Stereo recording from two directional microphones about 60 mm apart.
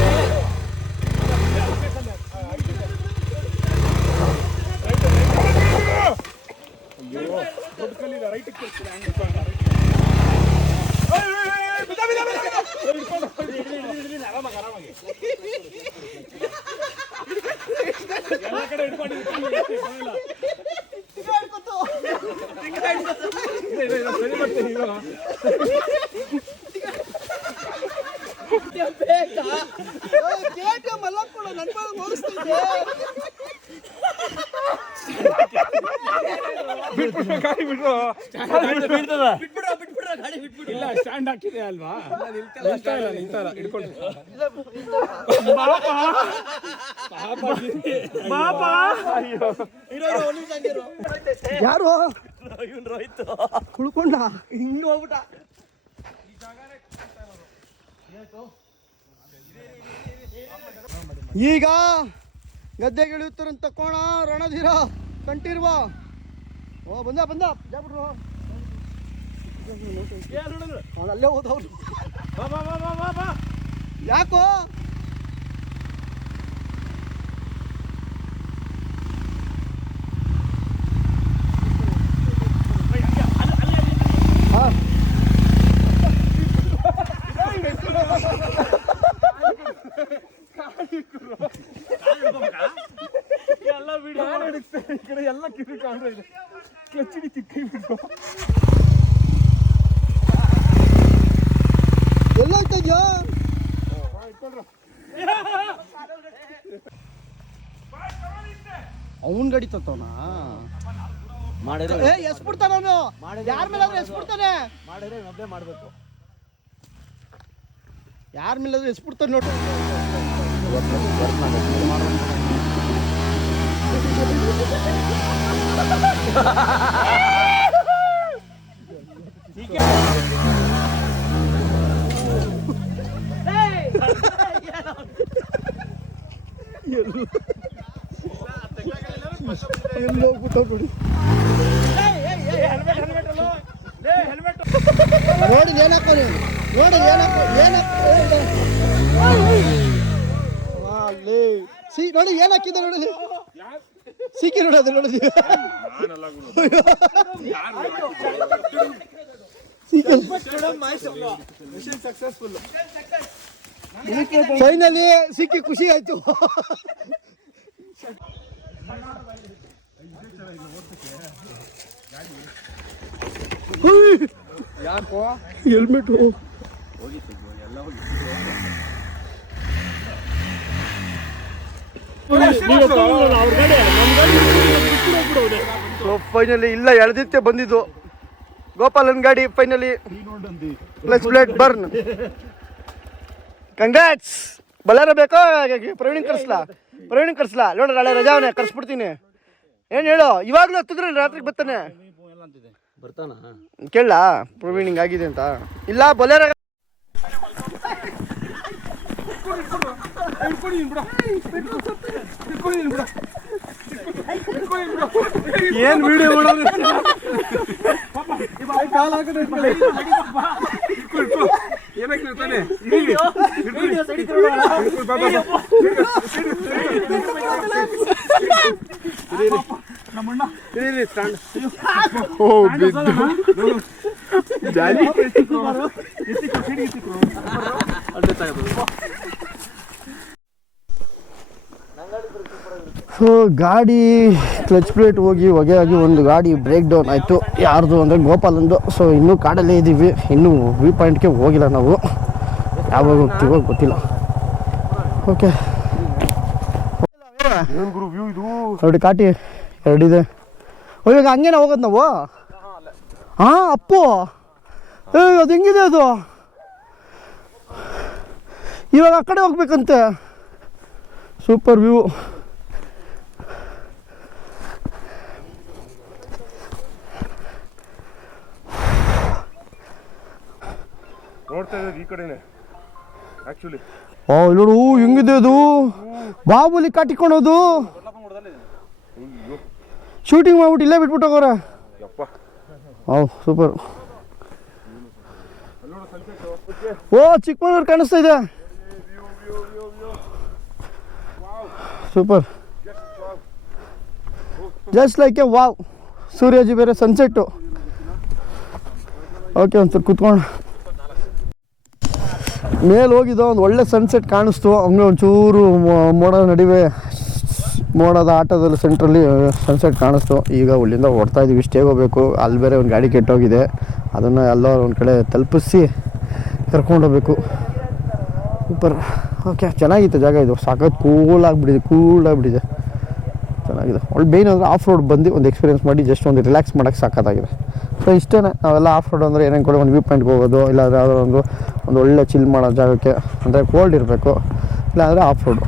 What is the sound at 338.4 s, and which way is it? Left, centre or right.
Speech, centre.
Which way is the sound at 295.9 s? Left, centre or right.
Centre.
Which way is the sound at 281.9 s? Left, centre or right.
Centre.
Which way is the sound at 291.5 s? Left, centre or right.
Centre.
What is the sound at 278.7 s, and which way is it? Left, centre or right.
Gasp, centre.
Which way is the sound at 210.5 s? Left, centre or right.
Left.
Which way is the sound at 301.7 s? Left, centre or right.
Centre.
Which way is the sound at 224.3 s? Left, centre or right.
Centre.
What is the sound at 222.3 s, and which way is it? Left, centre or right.
Speech, right.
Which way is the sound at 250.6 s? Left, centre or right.
Right.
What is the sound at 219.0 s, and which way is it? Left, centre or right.
Speech, right.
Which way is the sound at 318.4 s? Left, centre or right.
Centre.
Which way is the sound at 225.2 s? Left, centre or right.
Right.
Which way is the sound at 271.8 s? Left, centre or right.
Centre.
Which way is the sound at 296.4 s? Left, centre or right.
Centre.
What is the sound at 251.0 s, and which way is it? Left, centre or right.
Speech, centre.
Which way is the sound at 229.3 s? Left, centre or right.
Left.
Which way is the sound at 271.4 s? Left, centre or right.
Centre.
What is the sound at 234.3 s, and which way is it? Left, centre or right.
Speech, left.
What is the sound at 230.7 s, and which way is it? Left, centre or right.
Speech, left.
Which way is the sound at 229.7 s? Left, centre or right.
Right.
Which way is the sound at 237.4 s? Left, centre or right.
Centre.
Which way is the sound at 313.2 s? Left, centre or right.
Centre.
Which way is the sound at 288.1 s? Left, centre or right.
Centre.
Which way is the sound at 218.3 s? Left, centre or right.
Left.